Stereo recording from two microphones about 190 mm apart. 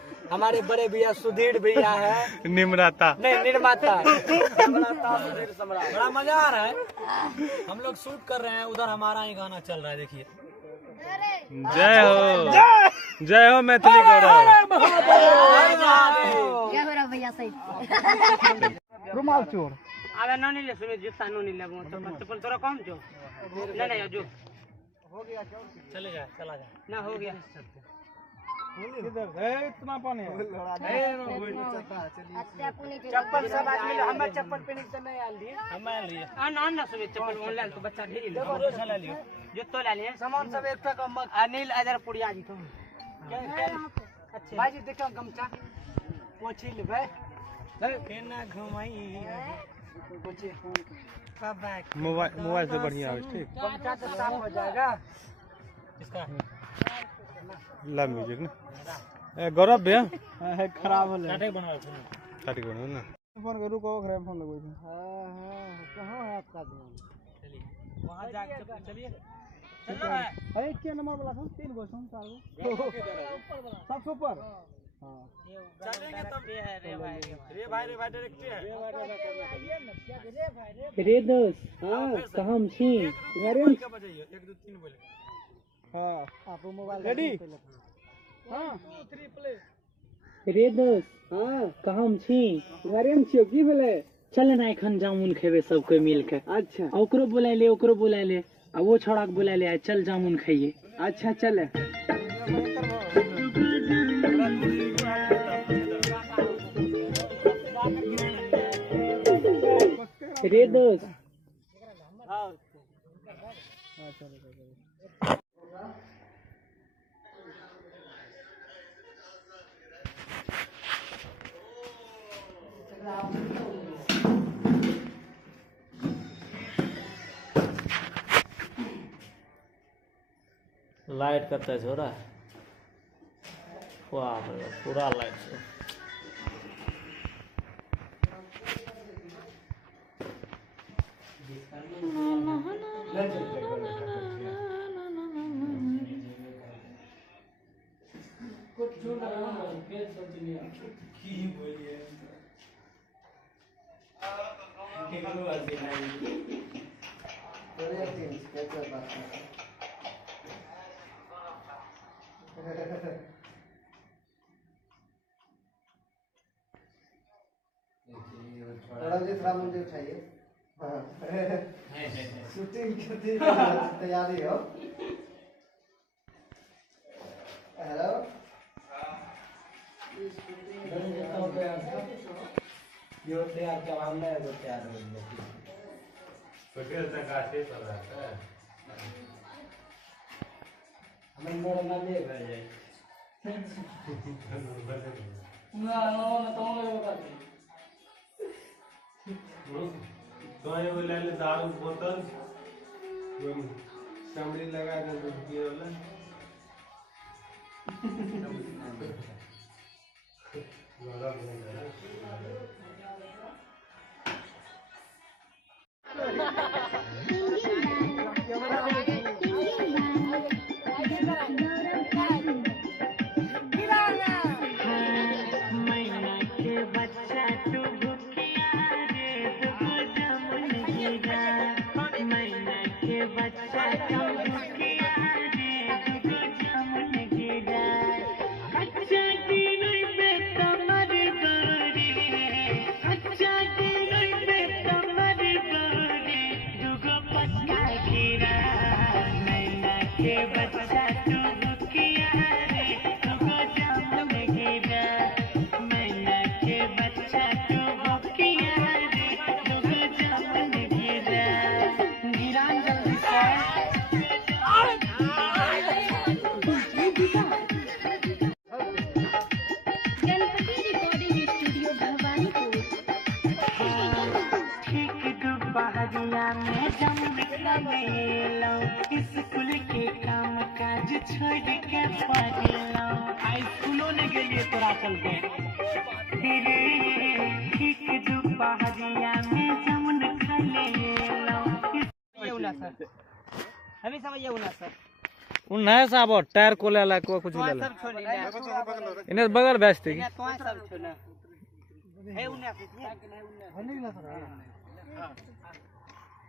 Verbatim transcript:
हमारे बड़े भैया सुधीर भैया है, निर्माता नहीं निर्माता सुधीर सम्राट। बड़ा मजा आ रहा है, हम लोग शूट कर रहे हैं, उधर हमारा ही गाना चल रहा है। देखिए जय हो जय हो मैथिली गौरव। भैया सही रुमाल चोर आवे न नहीं ले सुनो जी सानो नहीं ले वो चप्पल तोरा कौन जो नहीं नहीं जो हो गया चले जा चला जा ना हो गया किधर है इतना पानी है चप्पल सब आदमी हम चप्पल पहने से नहीं आल लिए हम आल लिए हां ना ना सुनो चप्पल ऑनलाइन तो बच्चा ढेरी ले रोज ले लियो जूतो ले लिए सामान सब एक टका मत अनिल अजर पुड़िया जी तो अच्छा भाई जी देखो गमछा पोछी लेबे केना घुमाई पोछी मोबाइल मोबाइल से बढ़िया है ठीक गमछा तो साफ हो जाएगा इसका ला म्यूजिक ना ए गौरव भैया है खराब हो ले काटे बनाओ काटे बनाओ ना फोन करू को खराब फोन लगो हां हां कहां है आपका ध्यान चलिए वहां जाके चलिए चलो अरे क्या नंबर वाला सुन तीन गो सुन चार गो सबसे ऊपर हां चलेंगे तब ये है रे भाई रे भाई रे भाई डायरेक्ट है रे भाई रे भाई रे दोस्त हां कहां हम छी घरे क्या बजाइए एक दो तीन बोले हां आप मोबाइल रेडी हां दो तीन प्ले रे दोस्त हां कहां हम छी घरे हम छियो की भेले चल ना एखन जामुन खेबे सब कोई मिल के अच्छा ओकरो बुला ले ओकरो बुला ले आ वो छोड़ा के बुला ले चल जामुन खाइए अच्छा चले रे दोस्त हां लाइट का तेज हो रहा है वाह पूरा लाइट से थोड़ा मुझे उठाइए। शूटिंग की तैयारी हो। हेलो ये तैयार क्या हमने तो तैयार हो गया फिर तक आते चल रहा है हमें मोड़ ना ले भाई जाए ना ना तो लोग करते तो ये वो ले ले दारू बोतल वो चमड़ी लगा दे रुपये वाला स्कूल के काम काज छोड़ के पढ़लो स्कूलों ने गए तोरा चल के ठीक दोपहरिया में जामुन खा ले लो ना सर हमें समझ ना सर उन नया साहब टायर को ले ला को कुछ ले ला इन्हें बगल बेचते की तो सब छोना है उन्हें है उन्हें सर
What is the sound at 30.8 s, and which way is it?
A man's voice, 30° left (ahead or behind).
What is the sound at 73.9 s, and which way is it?
Speech, 20° right (ahead or behind).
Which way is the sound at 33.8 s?
Centre (ahead or behind).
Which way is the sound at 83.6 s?
10° left (ahead or behind).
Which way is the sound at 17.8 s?
50° right (ahead or behind).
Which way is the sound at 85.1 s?
30° left (ahead or behind).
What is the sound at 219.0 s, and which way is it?
Music, 55° left (ahead or behind).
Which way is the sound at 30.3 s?
20° left (ahead or behind).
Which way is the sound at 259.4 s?
45° left (ahead or behind).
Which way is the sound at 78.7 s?
35° right (ahead or behind).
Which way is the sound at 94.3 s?
25° right (ahead or behind).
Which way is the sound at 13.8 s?
35° left (ahead or behind).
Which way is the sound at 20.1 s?
Centre (ahead or behind).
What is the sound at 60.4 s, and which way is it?
A man's voice, 50° right (ahead or behind).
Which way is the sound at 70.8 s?
40° right (ahead or behind).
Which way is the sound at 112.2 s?
5° right (ahead or behind).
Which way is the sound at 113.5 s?
80° left.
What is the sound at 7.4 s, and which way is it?
Speech, 5° right (ahead or behind).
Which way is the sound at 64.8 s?
40° right (ahead or behind).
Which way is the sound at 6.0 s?
15° left (ahead or behind).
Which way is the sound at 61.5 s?
80° left.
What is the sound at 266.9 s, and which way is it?
Music, 45° left (ahead or behind).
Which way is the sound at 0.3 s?
5° right (ahead or behind).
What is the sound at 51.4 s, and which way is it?
Speech, 10° left (ahead or behind).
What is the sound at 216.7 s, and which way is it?
Music, 60° left (ahead or behind).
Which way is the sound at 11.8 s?
Centre (ahead or behind).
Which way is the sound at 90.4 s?
20° right (ahead or behind).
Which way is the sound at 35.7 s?
10° left (ahead or behind).